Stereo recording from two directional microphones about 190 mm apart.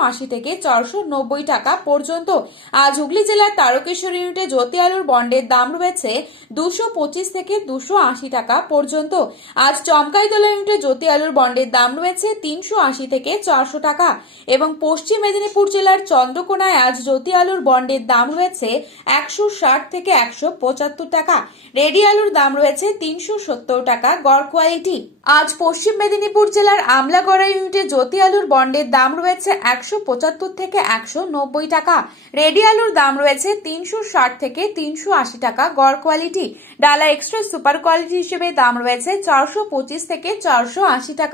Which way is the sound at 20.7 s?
35° left (ahead or behind).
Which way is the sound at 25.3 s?
15° left (ahead or behind).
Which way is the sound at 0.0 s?
25° left (ahead or behind).